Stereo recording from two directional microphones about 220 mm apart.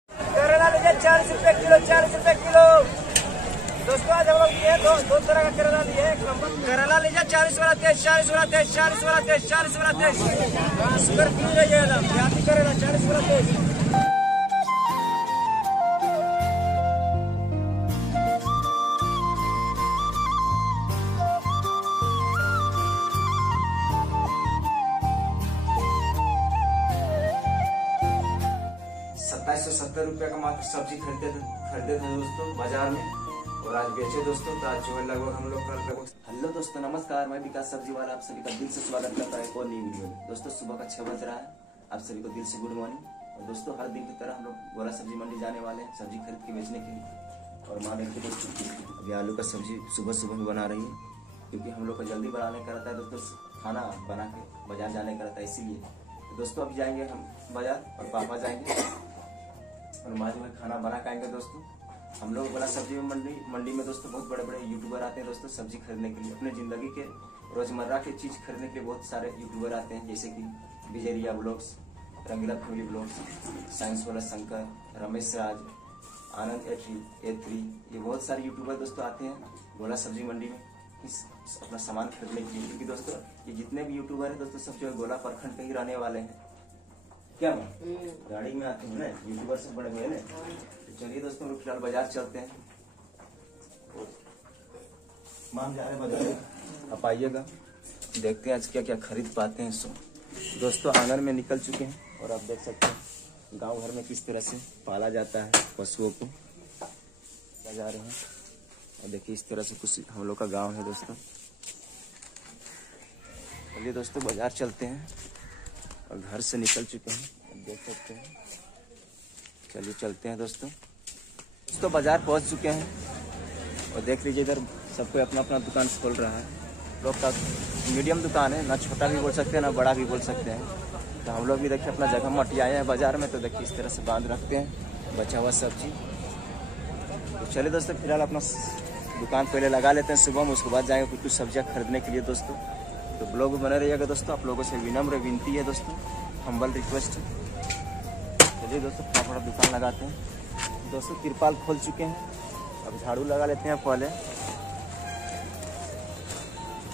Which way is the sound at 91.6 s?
Centre (ahead or behind).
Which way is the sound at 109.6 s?
20° right (ahead or behind).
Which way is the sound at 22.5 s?
Centre (ahead or behind).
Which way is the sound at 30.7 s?
Centre (ahead or behind).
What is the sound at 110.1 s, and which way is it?
Speech, 10° right (ahead or behind).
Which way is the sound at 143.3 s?
Centre (ahead or behind).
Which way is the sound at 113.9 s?
Centre (ahead or behind).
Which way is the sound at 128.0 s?
Centre (ahead or behind).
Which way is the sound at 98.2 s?
Centre (ahead or behind).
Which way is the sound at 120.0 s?
Centre (ahead or behind).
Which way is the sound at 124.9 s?
40° left (ahead or behind).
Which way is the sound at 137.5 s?
Centre (ahead or behind).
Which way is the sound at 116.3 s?
Centre (ahead or behind).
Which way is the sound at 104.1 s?
35° right (ahead or behind).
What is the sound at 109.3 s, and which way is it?
Speech, 40° right (ahead or behind).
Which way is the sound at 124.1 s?
20° left (ahead or behind).